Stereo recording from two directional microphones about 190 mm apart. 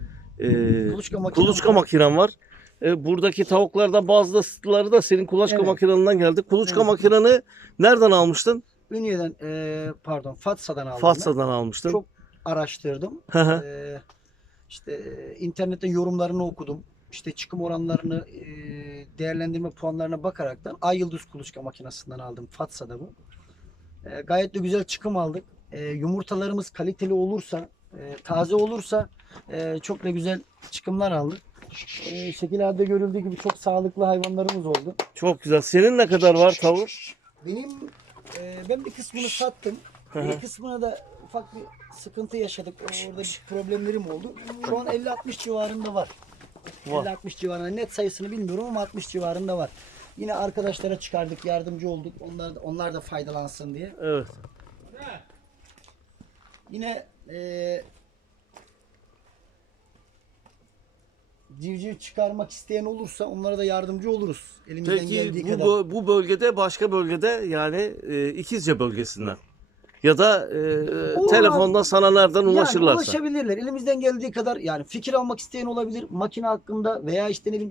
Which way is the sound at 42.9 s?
15° right (ahead or behind).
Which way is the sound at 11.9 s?
5° left (ahead or behind).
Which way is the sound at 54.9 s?
50° right (ahead or behind).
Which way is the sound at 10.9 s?
15° right (ahead or behind).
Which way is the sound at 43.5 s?
45° right (ahead or behind).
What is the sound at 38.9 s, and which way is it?
Speech, 35° right (ahead or behind).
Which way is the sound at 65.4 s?
40° right (ahead or behind).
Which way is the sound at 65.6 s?
20° right (ahead or behind).